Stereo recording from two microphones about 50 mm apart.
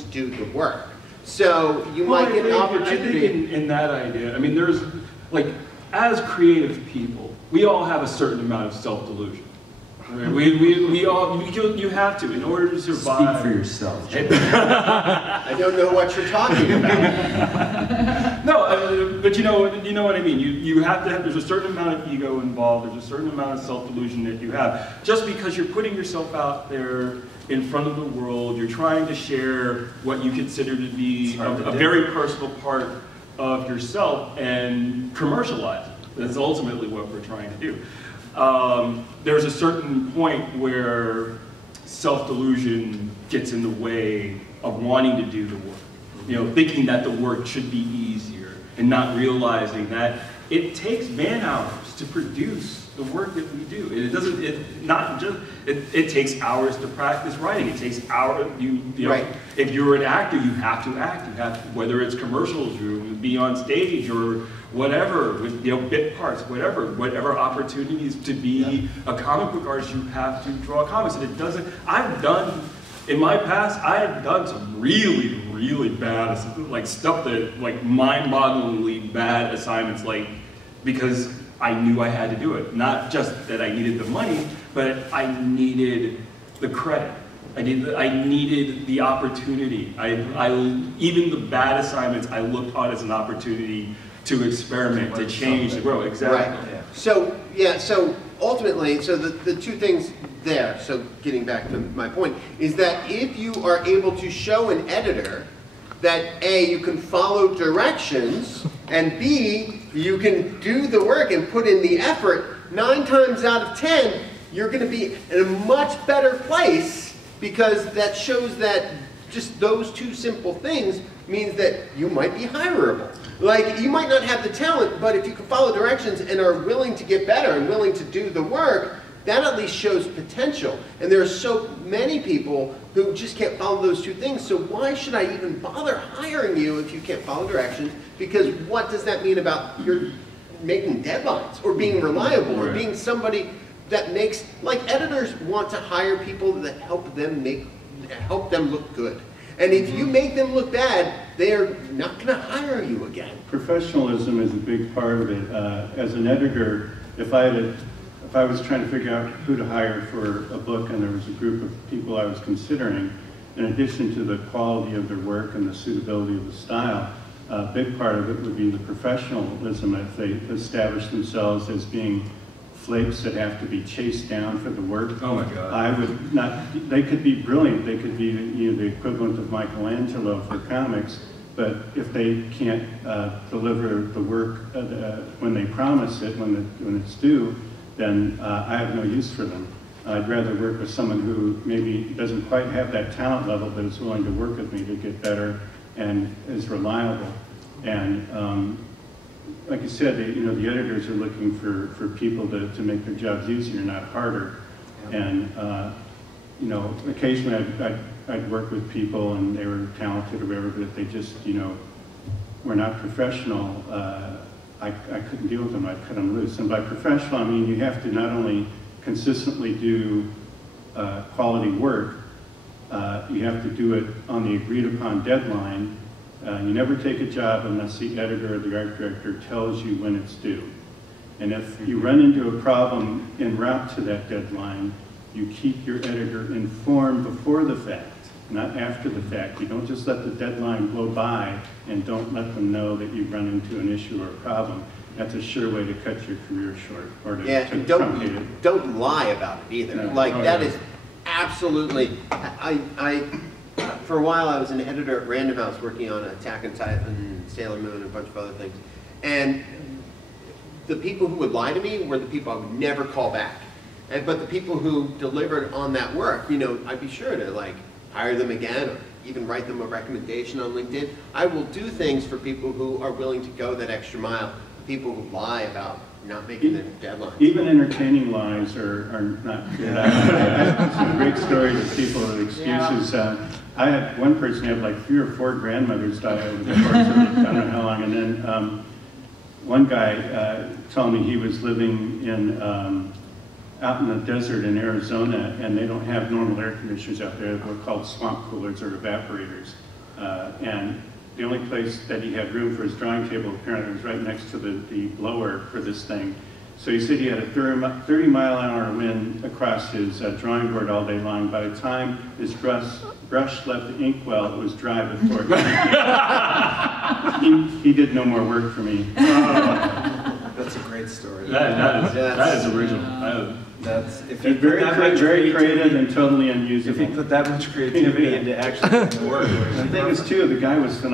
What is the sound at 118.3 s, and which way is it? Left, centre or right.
A man's voice, centre.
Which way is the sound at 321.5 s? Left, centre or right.
Centre.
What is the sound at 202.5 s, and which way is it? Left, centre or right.
A man's voice, centre.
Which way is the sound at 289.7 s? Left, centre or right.
Centre.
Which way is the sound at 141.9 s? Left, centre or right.
Centre.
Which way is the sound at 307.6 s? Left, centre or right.
Centre.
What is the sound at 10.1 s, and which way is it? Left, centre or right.
A man's voice, centre.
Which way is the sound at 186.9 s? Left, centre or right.
Right.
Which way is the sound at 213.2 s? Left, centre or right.
Centre.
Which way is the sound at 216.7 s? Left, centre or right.
Centre.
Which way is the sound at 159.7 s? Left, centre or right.
Centre.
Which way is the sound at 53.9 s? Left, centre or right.
Centre.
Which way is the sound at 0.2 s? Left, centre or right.
Centre.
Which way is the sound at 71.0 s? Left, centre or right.
Centre.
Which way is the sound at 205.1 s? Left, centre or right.
Centre.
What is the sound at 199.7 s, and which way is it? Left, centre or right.
A man's voice, centre.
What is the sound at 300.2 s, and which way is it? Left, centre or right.
A man's voice, centre.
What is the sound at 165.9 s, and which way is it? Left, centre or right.
A man's voice, right.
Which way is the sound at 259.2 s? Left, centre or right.
Centre.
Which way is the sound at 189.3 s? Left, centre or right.
Centre.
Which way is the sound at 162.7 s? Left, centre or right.
Centre.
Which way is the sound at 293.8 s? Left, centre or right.
Centre.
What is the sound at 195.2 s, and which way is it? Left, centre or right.
A man's voice, centre.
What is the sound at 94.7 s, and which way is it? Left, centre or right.
A man's voice, centre.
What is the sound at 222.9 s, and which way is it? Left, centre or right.
A man's voice, centre.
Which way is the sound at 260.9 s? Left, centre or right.
Centre.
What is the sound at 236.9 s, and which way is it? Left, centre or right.
A man's voice, right.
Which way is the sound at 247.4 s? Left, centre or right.
Centre.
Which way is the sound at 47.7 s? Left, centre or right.
Centre.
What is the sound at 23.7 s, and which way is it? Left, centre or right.
A man's voice, centre.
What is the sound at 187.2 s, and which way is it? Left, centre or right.
A man's voice, centre.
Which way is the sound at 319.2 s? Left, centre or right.
Centre.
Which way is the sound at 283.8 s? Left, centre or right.
Centre.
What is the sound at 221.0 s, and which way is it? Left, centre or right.
A man's voice, centre.